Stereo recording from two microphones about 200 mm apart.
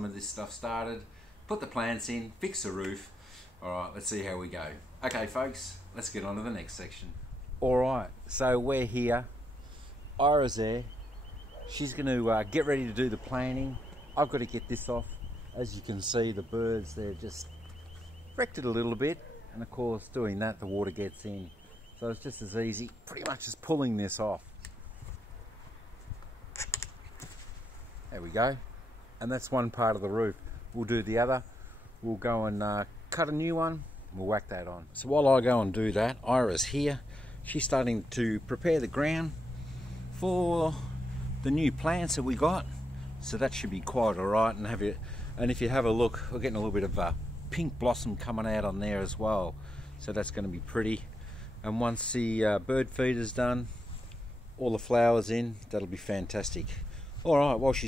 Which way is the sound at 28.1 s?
15° right (ahead or behind).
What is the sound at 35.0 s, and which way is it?
Speech, 10° left (ahead or behind).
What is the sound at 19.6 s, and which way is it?
Speech, 10° right (ahead or behind).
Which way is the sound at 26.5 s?
15° left (ahead or behind).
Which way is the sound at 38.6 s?
Centre (ahead or behind).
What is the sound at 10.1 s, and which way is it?
Speech, 25° right (ahead or behind).